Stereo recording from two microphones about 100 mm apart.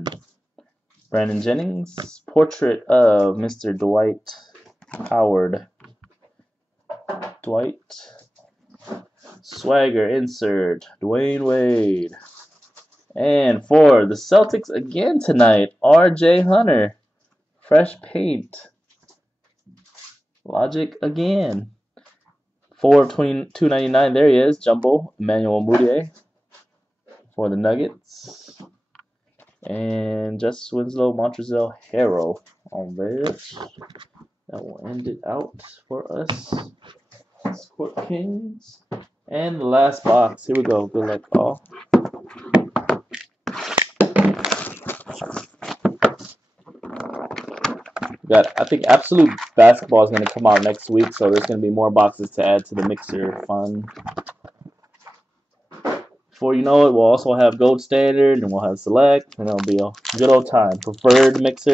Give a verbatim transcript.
Brandon Jennings, portrait of Mister Dwight Howard. Dwight. Swagger insert, Dwayne Wade. And for the Celtics again tonight, R J Hunter. Fresh paint. Logic again. four of two ninety-nine, there he is, Jumbo, Emmanuel Mudiay for the Nuggets. And Justice Winslow, Montrezl Harrell on this. That will end it out for us. Court Kings. And the last box. Here we go. Good luck, all. We got, I think Absolute Basketball is going to come out next week, so there's going to be more boxes to add to the mixer fun. Before you know it, we'll also have Gold Standard, and we'll have Select, and it'll be a good old time. Preferred mixer.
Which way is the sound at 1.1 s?
5° left (ahead or behind).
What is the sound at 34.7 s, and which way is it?
Speech, 20° right (ahead or behind).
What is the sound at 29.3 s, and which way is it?
Speech, 15° left (ahead or behind).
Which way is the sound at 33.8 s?
45° right (ahead or behind).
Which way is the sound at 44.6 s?
20° left (ahead or behind).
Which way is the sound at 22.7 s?
5° left (ahead or behind).